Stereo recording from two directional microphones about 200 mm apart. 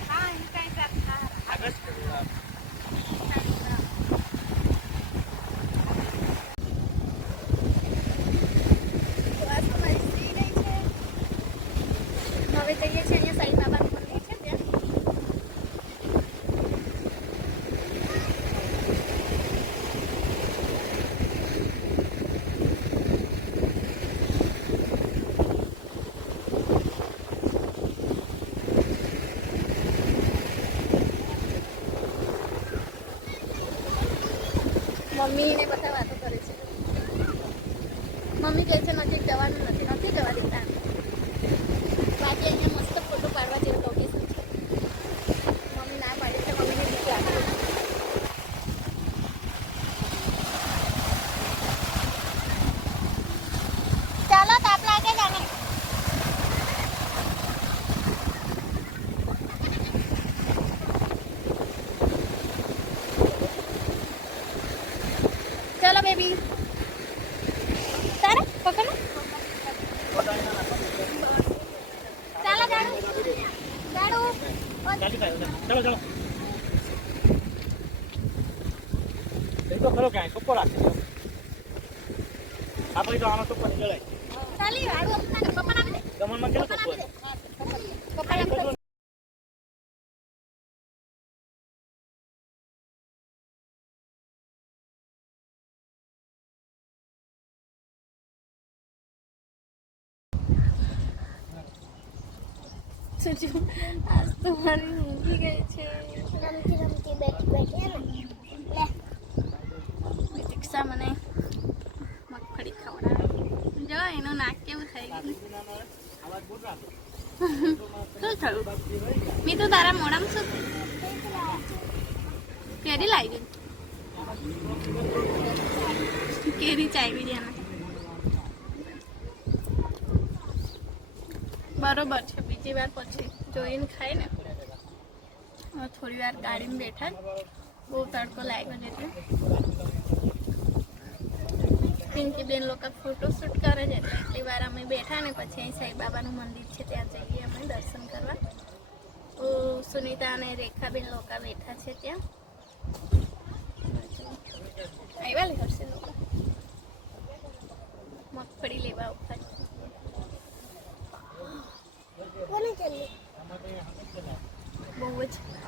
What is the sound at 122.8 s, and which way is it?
A woman's voice, centre (ahead or behind).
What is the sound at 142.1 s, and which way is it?
Speech, 10° left (ahead or behind).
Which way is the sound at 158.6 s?
10° left (ahead or behind).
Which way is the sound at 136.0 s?
5° left (ahead or behind).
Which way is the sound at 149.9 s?
10° left (ahead or behind).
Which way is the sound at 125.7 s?
60° left (ahead or behind).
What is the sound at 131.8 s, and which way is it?
Speech, 10° left (ahead or behind).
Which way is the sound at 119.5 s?
Centre (ahead or behind).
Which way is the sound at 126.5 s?
Centre (ahead or behind).